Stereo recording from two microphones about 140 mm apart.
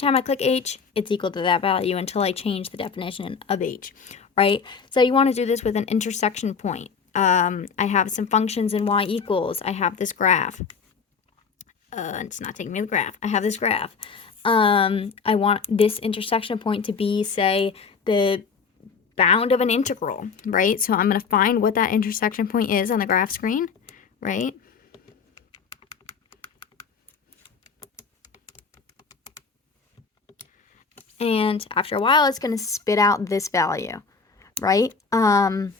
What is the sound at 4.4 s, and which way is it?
A woman's voice, 35° left (ahead or behind).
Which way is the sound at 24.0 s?
65° left (ahead or behind).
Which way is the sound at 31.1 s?
45° left (ahead or behind).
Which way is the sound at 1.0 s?
35° left (ahead or behind).